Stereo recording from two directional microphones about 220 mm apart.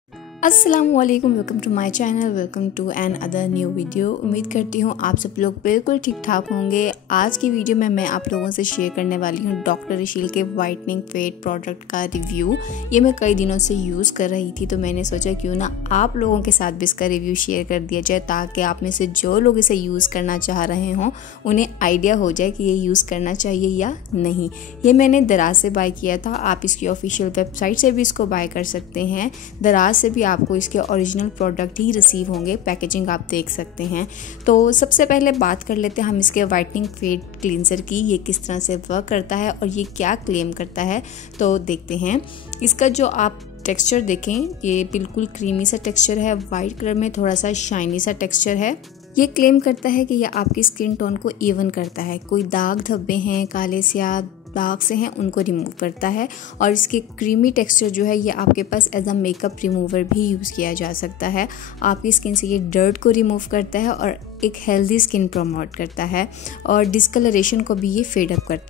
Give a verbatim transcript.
अस्सलामुअलैकुम, welcome to my channel, welcome to N other new video. उम्मीद करती हूँ आप सब लोग बिल्कुल ठीक ठाक होंगे। आज की वीडियो में मैं आप लोगों से शेयर करने वाली हूँ डॉक्टर रिशील के वाइटनिंग फेट प्रोडक्ट का रिव्यू। ये मैं कई दिनों से यूज़ कर रही थी, तो मैंने सोचा क्यों ना आप लोगों के साथ भी इसका रिव्यू शेयर कर दिया जाए, ताकि आप में से जो लोग इसे यूज़ करना चाह रहे हों उन्हें आइडिया हो जाए कि ये यूज़ करना चाहिए या नहीं। ये मैंने दराज से बाय किया था। आप इसकी ऑफिशियल वेबसाइट से भी इसको बाय कर सकते हैं। दराज से भी आपको इसके ओरिजिनल प्रोडक्ट ही रिसीव होंगे। पैकेजिंग आप देख सकते हैं। तो सबसे पहले बात कर लेते हैं हम इसके वाइटनिंग फेट क्लींजर की। ये किस तरह से वर्क करता है और ये क्या क्लेम करता है, तो देखते हैं। इसका जो आप टेक्सचर देखें, ये बिल्कुल क्रीमी सा टेक्सचर है, वाइट कलर में थोड़ा सा शाइनी सा टेक्सचर है। ये क्लेम करता है कि यह आपकी स्किन टोन को इवन करता है। कोई दाग धब्बे हैं, काले स्याह दाग से हैं, उनको रिमूव करता है। और इसके क्रीमी टेक्सचर जो है ये आपके पास एज अ मेकअप रिमूवर भी यूज़ किया जा सकता है। आपकी स्किन से ये डर्ट को रिमूव करता है और एक हेल्दी स्किन प्रमोट करता है, और डिस्कलरेशन को भी ये फेड अप करता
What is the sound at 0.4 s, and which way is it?
A woman's voice, 35° left (ahead or behind).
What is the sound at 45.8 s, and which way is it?
A woman's voice, 35° left (ahead or behind).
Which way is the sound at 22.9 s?
35° left (ahead or behind).